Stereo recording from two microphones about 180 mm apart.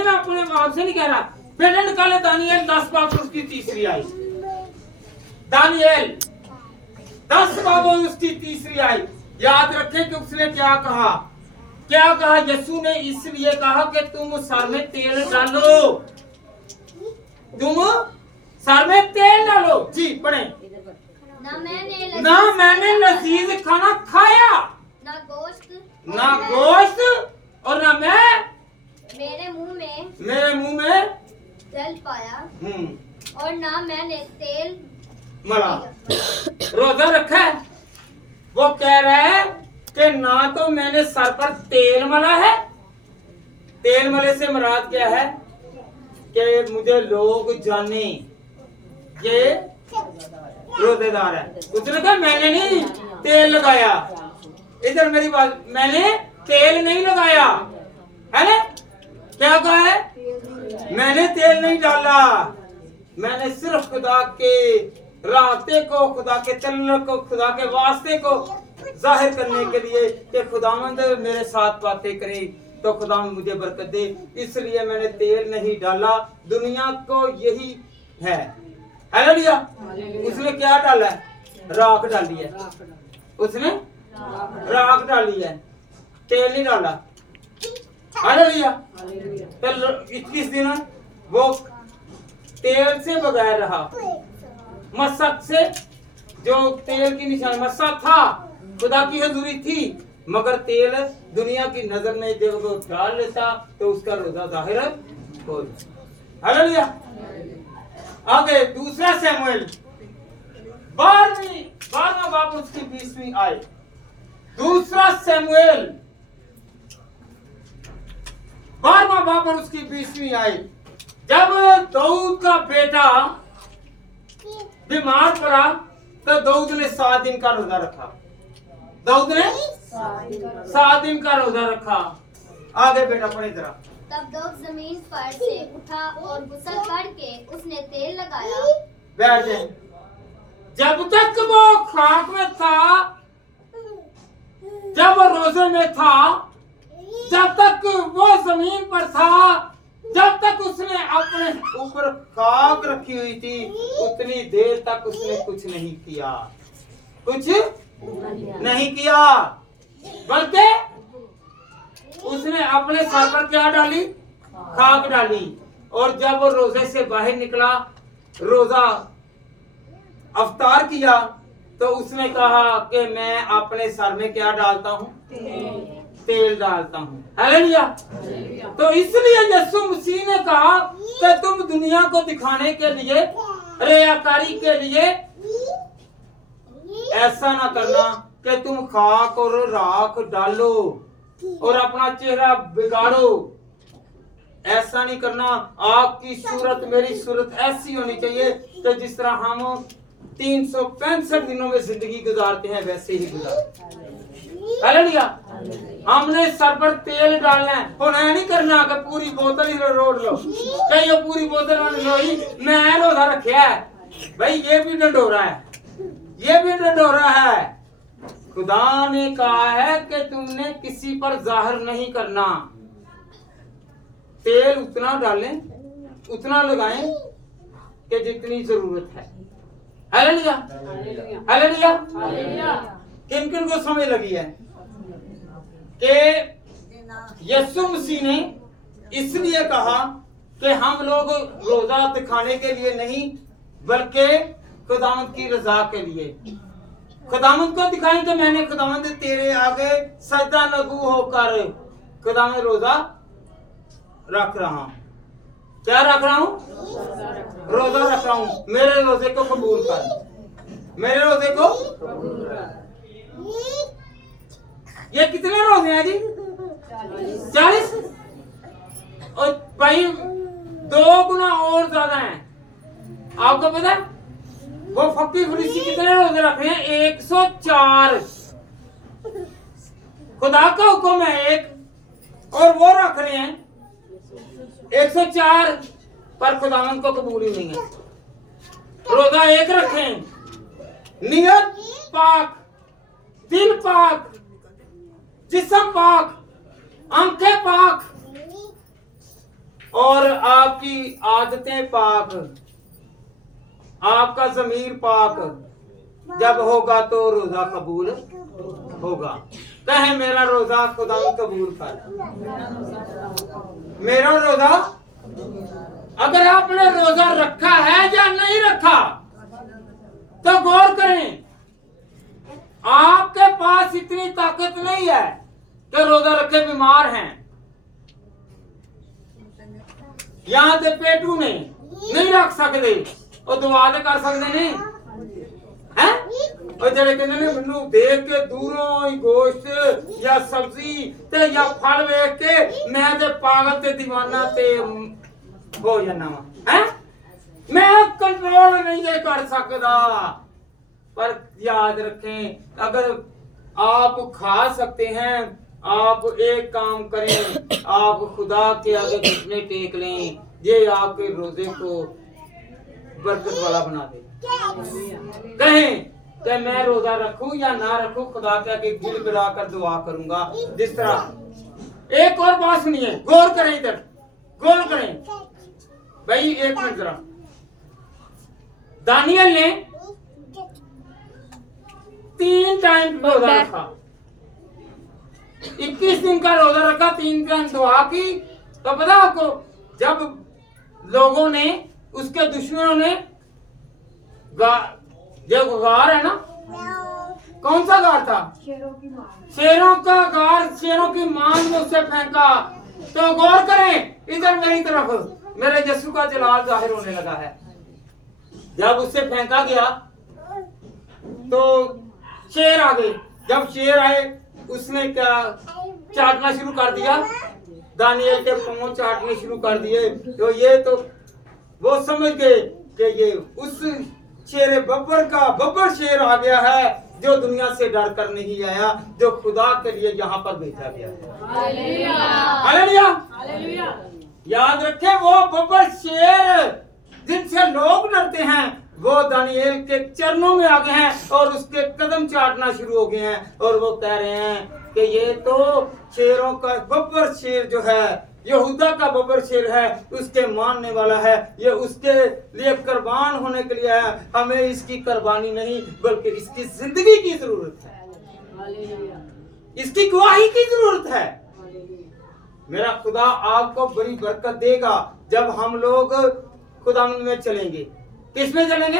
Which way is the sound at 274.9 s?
20° left (ahead or behind).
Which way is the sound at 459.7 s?
20° left (ahead or behind).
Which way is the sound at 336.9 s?
15° left (ahead or behind).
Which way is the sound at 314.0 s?
15° left (ahead or behind).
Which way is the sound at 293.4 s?
15° left (ahead or behind).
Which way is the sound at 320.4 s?
15° left (ahead or behind).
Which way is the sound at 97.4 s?
15° left (ahead or behind).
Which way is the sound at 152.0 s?
20° left (ahead or behind).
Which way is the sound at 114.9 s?
15° left (ahead or behind).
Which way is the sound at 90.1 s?
15° left (ahead or behind).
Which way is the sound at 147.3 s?
20° left (ahead or behind).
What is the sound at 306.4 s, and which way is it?
Speech, 20° left (ahead or behind).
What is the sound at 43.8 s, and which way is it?
Speech, 15° left (ahead or behind).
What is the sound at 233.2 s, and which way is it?
Speech, 15° left (ahead or behind).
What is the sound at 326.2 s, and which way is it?
Speech, 15° left (ahead or behind).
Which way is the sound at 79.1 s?
15° left (ahead or behind).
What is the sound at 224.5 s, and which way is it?
Speech, 20° left (ahead or behind).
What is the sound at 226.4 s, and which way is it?
Speech, 15° left (ahead or behind).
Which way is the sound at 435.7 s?
20° left (ahead or behind).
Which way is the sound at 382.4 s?
15° left (ahead or behind).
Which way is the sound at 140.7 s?
20° left (ahead or behind).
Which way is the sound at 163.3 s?
15° left (ahead or behind).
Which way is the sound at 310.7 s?
20° left (ahead or behind).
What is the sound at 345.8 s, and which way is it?
A man's voice, 15° left (ahead or behind).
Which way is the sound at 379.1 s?
15° left (ahead or behind).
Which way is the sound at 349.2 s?
15° left (ahead or behind).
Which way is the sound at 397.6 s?
20° left (ahead or behind).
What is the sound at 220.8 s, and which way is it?
Speech, 15° left (ahead or behind).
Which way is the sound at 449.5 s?
15° left (ahead or behind).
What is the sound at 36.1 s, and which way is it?
Speech, 40° right (ahead or behind).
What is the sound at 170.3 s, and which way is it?
Speech, 15° left (ahead or behind).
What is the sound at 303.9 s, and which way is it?
A man's voice, 20° left (ahead or behind).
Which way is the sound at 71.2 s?
15° left (ahead or behind).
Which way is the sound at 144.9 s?
15° left (ahead or behind).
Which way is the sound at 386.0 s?
15° left (ahead or behind).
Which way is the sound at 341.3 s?
15° left (ahead or behind).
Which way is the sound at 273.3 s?
15° left (ahead or behind).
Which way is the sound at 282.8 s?
15° left (ahead or behind).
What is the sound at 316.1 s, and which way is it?
Speech, 25° left (ahead or behind).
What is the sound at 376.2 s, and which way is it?
A woman's voice, 20° left (ahead or behind).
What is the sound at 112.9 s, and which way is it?
A man's voice, 15° left (ahead or behind).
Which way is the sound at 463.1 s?
15° left (ahead or behind).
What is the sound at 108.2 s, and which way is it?
A man's voice, 15° left (ahead or behind).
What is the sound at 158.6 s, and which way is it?
A man's voice, 15° left (ahead or behind).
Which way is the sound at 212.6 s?
20° left (ahead or behind).